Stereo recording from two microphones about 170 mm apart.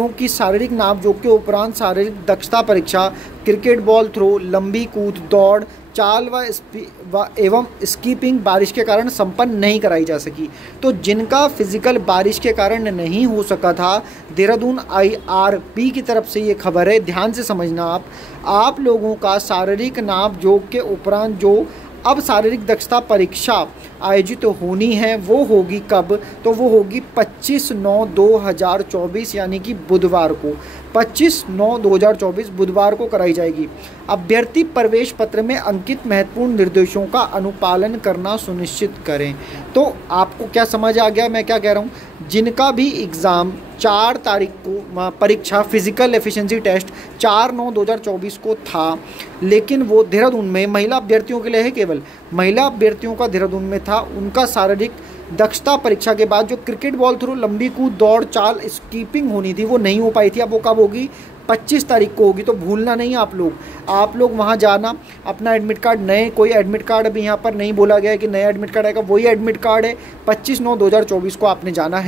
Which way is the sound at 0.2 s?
10° right (ahead or behind).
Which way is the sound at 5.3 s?
10° right (ahead or behind).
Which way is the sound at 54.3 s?
5° right (ahead or behind).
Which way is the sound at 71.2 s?
Centre (ahead or behind).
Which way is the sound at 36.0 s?
15° right (ahead or behind).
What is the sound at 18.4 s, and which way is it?
A woman's voice, 5° right (ahead or behind).